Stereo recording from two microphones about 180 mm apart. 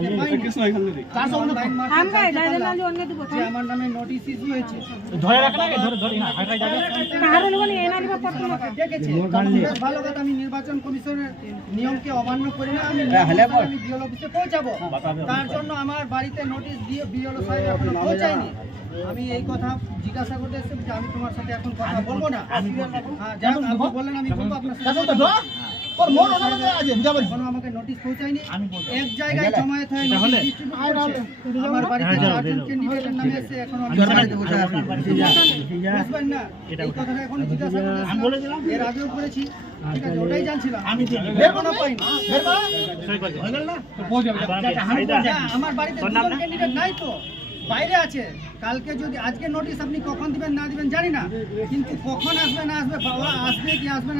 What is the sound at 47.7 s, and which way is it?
Speech, centre (ahead or behind).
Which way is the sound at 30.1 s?
20° right (ahead or behind).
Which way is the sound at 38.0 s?
5° left (ahead or behind).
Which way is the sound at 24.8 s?
15° right (ahead or behind).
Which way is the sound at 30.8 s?
45° right (ahead or behind).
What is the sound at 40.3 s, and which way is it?
Speech, centre (ahead or behind).